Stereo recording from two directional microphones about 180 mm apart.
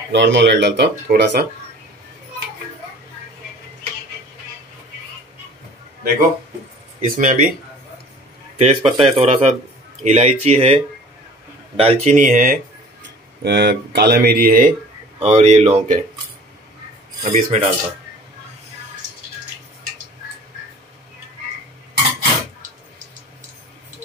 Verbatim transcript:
Normal oil डालता हूँ थोड़ा सा। देखो इसमें अभी तेज पत्ता है, थोड़ा सा इलायची है, दालचीनी है, काला मिर्ची है और ये लौंग है। अभी इसमें डालता हूँ।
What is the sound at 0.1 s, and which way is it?
Speech, 80° right.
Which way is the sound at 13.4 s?
65° right (ahead or behind).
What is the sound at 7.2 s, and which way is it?
Speech, 50° right (ahead or behind).